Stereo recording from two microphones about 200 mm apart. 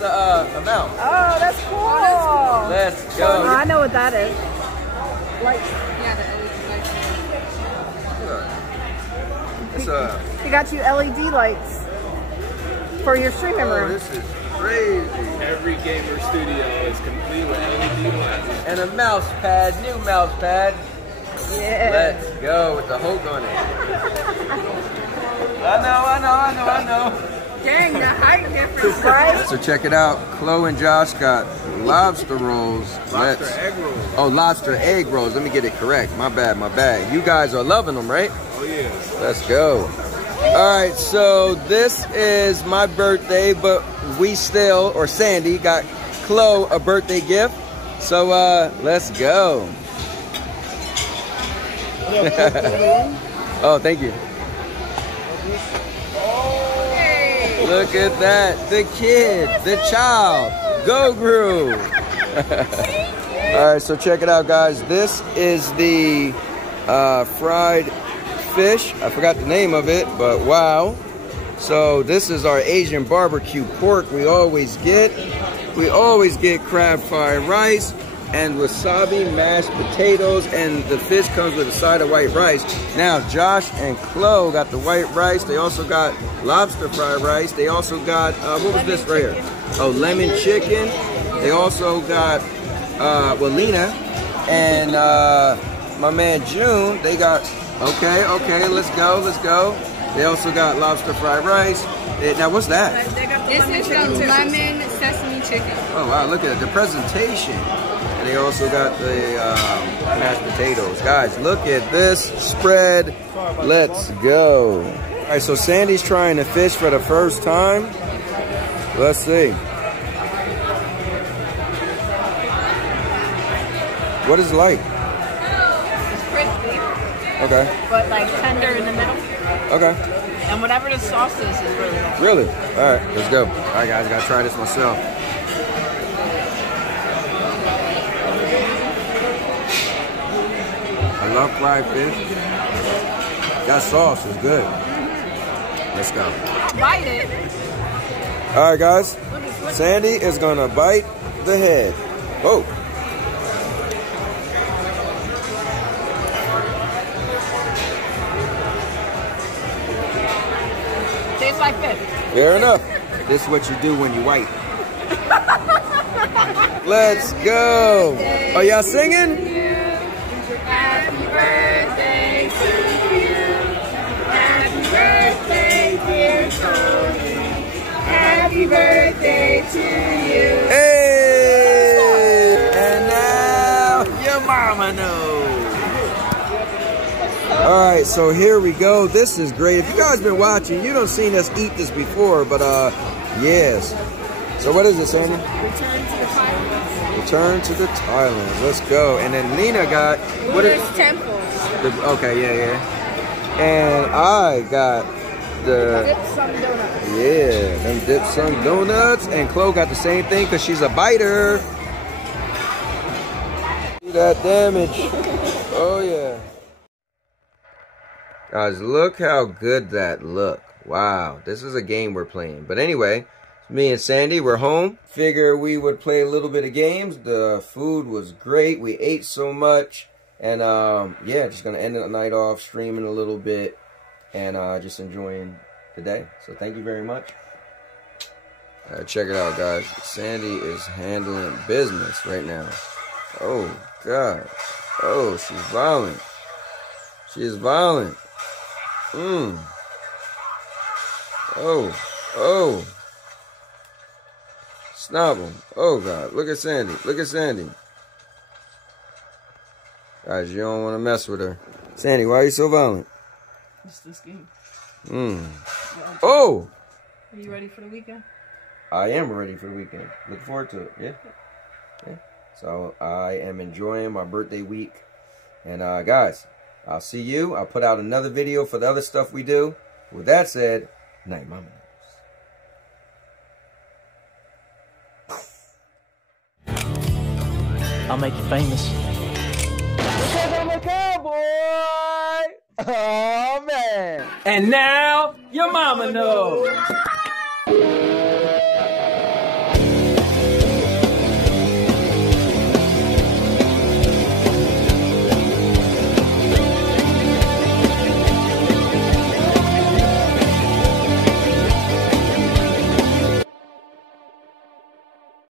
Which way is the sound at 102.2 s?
10° right (ahead or behind).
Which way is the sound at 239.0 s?
Centre (ahead or behind).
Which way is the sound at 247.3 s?
5° right (ahead or behind).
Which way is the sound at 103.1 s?
40° right (ahead or behind).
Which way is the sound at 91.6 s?
10° right (ahead or behind).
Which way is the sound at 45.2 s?
15° right (ahead or behind).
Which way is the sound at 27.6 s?
65° right (ahead or behind).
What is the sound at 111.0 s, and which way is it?
Speech, 15° right (ahead or behind).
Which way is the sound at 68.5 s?
10° right (ahead or behind).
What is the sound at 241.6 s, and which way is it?
Speech, 5° right (ahead or behind).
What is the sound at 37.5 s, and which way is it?
Speech, 5° right (ahead or behind).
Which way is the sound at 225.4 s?
30° right (ahead or behind).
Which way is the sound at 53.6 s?
10° right (ahead or behind).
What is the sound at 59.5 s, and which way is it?
Speech, 20° right (ahead or behind).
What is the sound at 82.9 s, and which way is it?
Speech, centre (ahead or behind).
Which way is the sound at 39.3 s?
5° right (ahead or behind).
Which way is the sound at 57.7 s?
5° right (ahead or behind).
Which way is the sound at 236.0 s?
20° right (ahead or behind).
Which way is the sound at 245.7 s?
10° right (ahead or behind).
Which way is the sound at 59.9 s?
5° right (ahead or behind).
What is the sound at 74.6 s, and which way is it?
Speech, 20° left (ahead or behind).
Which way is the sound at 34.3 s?
20° left (ahead or behind).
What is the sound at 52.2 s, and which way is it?
Speech, 5° right (ahead or behind).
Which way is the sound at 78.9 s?
25° right (ahead or behind).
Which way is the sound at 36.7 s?
15° left (ahead or behind).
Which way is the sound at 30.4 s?
15° left (ahead or behind).